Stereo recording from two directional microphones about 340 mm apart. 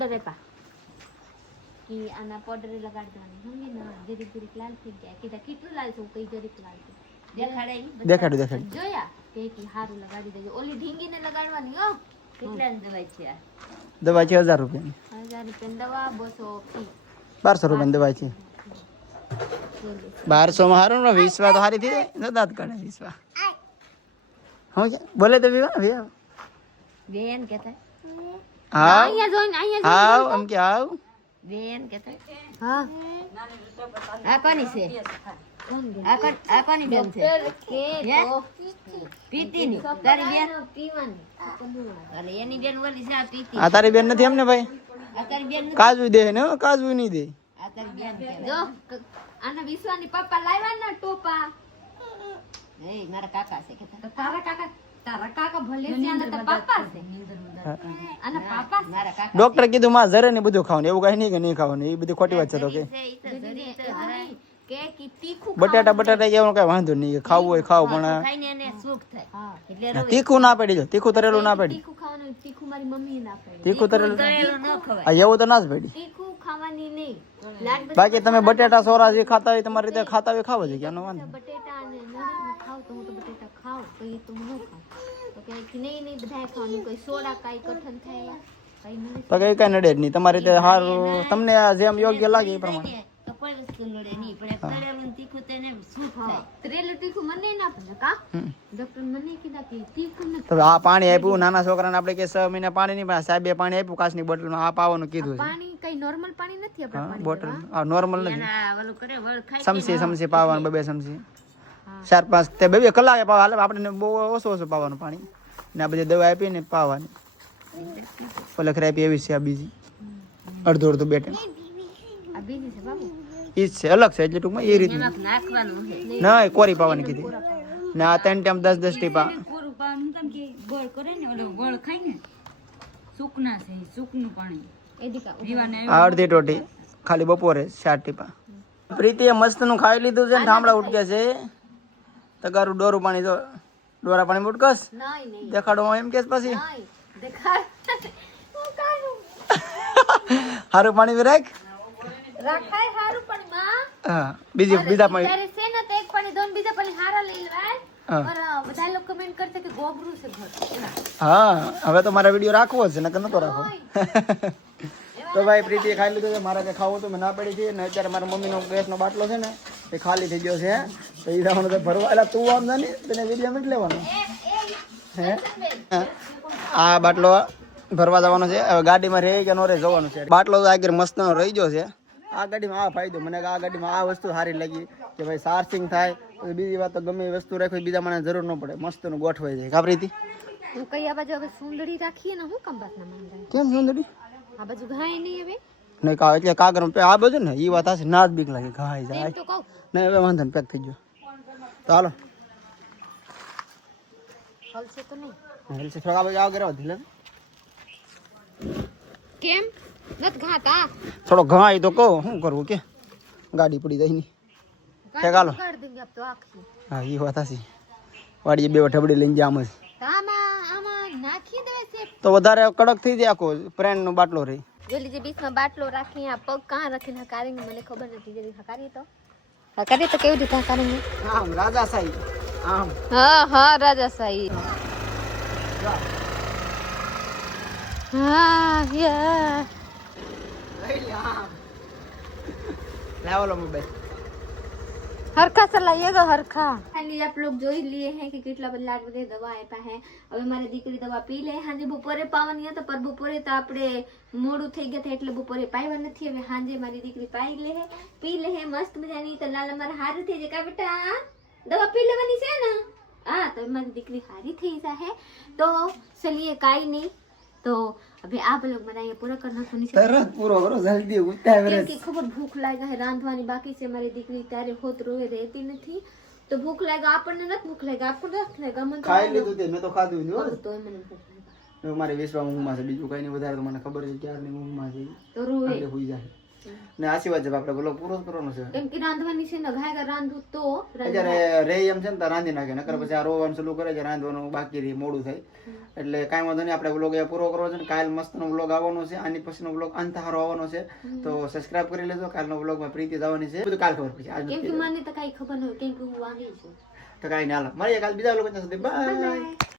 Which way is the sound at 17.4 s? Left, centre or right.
Centre.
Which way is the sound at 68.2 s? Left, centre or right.
Right.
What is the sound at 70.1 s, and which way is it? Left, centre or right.
A man's voice, centre.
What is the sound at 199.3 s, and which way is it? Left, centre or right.
A woman's voice, centre.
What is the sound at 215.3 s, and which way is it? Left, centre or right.
A man's voice, centre.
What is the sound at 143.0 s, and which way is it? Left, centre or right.
Speech, centre.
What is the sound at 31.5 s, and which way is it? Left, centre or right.
A woman's voice, right.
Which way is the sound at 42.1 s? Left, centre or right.
Centre.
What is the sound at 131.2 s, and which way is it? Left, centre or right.
Speech, right.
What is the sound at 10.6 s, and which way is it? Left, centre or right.
Speech, centre.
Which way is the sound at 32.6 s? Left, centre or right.
Centre.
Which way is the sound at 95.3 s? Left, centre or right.
Right.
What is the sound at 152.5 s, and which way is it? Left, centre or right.
A child's voice, centre.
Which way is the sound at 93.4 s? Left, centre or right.
Centre.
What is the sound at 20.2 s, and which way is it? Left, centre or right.
Speech, centre.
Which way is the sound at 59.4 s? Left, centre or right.
Centre.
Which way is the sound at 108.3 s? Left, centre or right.
Right.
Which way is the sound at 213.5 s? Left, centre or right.
Centre.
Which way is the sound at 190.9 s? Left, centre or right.
Centre.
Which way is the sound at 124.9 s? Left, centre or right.
Right.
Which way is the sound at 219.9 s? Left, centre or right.
Centre.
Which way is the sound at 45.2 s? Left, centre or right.
Centre.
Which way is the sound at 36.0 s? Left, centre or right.
Right.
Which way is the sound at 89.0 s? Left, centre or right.
Centre.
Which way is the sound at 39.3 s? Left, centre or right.
Right.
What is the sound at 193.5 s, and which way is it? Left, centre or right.
Speech, centre.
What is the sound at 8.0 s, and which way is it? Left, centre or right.
Speech, centre.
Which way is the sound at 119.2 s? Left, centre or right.
Centre.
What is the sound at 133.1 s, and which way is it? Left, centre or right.
Speech, right.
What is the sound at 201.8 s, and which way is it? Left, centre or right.
A man's voice, centre.